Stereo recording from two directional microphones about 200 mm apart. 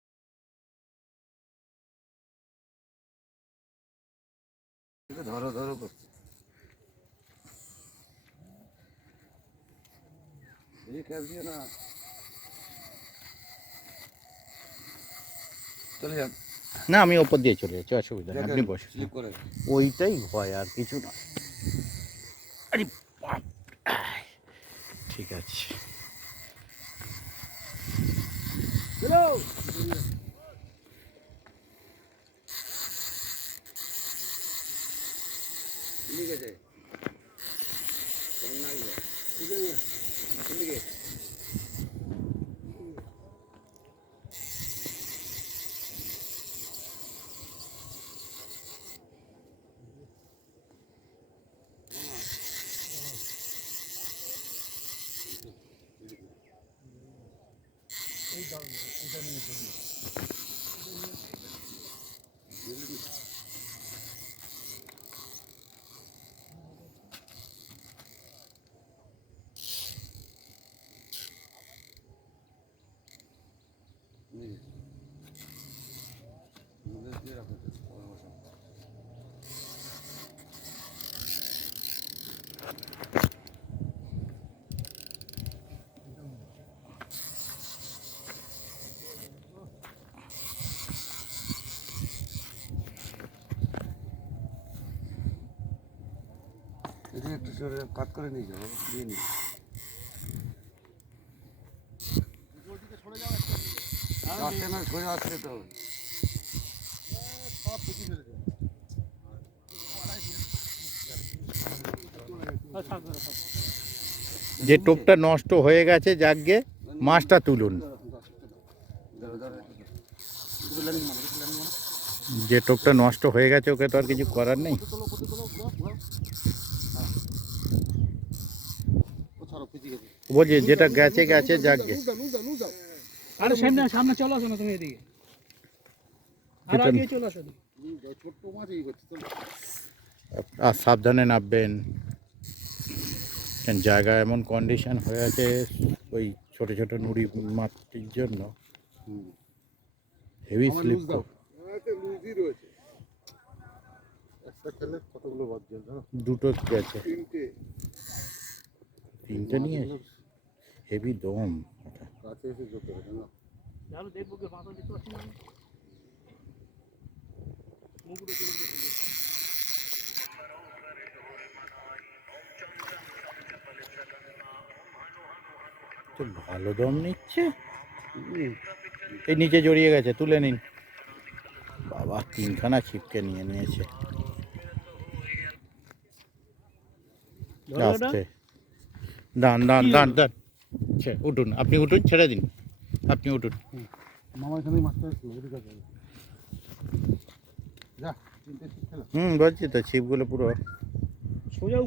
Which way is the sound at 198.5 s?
Centre (ahead or behind).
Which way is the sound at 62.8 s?
30° right (ahead or behind).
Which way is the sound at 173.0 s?
50° right (ahead or behind).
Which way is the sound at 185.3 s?
45° right (ahead or behind).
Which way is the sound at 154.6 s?
60° right (ahead or behind).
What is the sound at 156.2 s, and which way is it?
Speech, 15° right (ahead or behind).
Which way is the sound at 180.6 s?
45° right (ahead or behind).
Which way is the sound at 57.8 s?
Centre (ahead or behind).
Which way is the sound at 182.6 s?
10° right (ahead or behind).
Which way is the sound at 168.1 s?
65° right (ahead or behind).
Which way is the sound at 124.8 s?
20° right (ahead or behind).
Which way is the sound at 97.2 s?
10° right (ahead or behind).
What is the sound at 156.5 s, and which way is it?
Speech, centre (ahead or behind).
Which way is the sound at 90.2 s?
10° right (ahead or behind).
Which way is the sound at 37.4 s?
10° right (ahead or behind).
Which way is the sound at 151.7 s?
55° right (ahead or behind).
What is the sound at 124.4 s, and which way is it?
Speech, centre (ahead or behind).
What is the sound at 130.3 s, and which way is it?
Speech, 5° right (ahead or behind).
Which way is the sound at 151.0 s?
60° right (ahead or behind).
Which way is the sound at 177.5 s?
45° right (ahead or behind).